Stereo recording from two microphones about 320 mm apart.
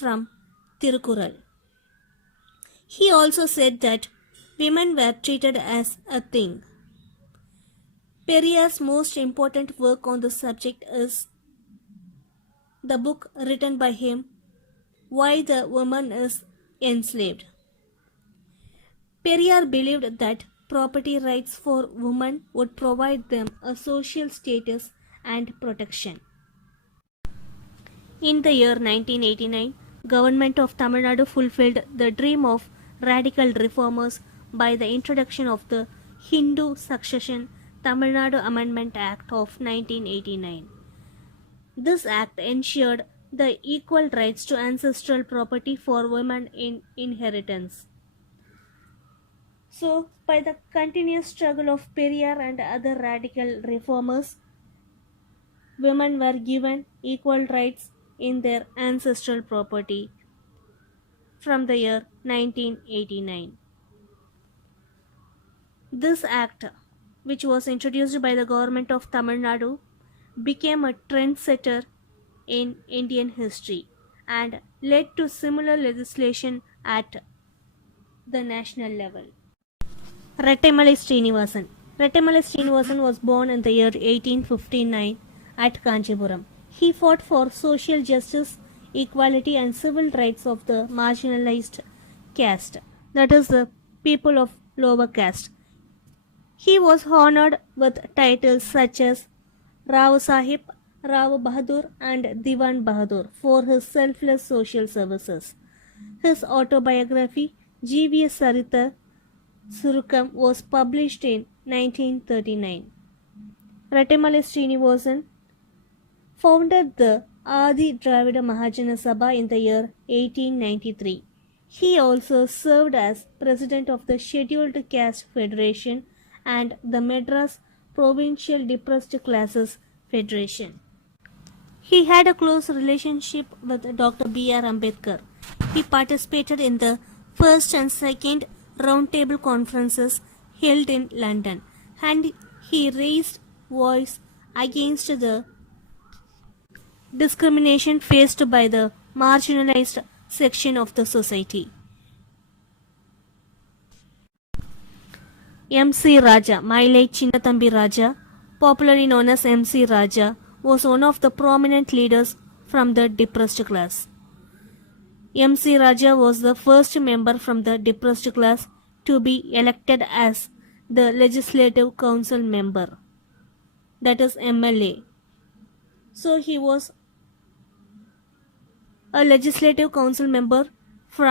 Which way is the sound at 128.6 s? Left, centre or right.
Left.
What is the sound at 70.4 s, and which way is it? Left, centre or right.
A woman's voice, left.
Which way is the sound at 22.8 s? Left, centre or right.
Left.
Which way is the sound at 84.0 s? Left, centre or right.
Left.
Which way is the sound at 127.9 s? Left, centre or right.
Left.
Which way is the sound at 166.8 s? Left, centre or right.
Left.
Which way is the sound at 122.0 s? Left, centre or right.
Left.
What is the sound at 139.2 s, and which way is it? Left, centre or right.
A woman's voice, left.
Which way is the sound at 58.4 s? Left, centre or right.
Left.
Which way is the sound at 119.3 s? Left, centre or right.
Left.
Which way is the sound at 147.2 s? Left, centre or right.
Left.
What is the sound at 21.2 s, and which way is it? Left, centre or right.
A woman's voice, left.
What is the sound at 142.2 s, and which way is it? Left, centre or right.
A child's voice, left.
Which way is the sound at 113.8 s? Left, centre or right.
Left.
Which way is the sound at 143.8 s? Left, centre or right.
Left.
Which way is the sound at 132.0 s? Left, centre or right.
Left.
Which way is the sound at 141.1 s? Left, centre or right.
Left.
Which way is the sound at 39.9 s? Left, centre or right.
Left.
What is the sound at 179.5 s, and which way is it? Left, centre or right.
A woman's voice, left.